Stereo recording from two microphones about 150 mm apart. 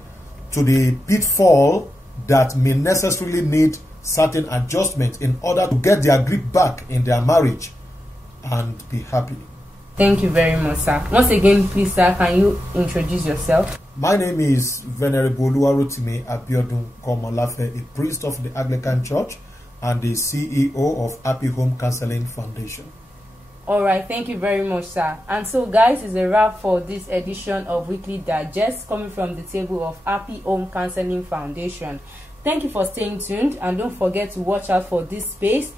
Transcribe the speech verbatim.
to the pitfall that may necessarily need certain adjustments in order to get their grip back in their marriage and be happy. Thank you very much, sir. Once again, please, sir, can you introduce yourself? My name is Venerable Oluwarotimi Abiodun Komolafe, a priest of the Anglican Church and the C E O of Happy Home Counseling Foundation. All right, thank you very much, sir. And so, guys, it's a wrap for this edition of Weekly Digest coming from the table of Happy Home Counseling Foundation. Thank you for staying tuned, and don't forget to watch out for this space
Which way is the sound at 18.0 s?
20° left (ahead or behind).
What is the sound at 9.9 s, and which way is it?
Speech, 10° right (ahead or behind).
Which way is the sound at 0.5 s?
20° left (ahead or behind).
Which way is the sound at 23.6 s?
10° right (ahead or behind).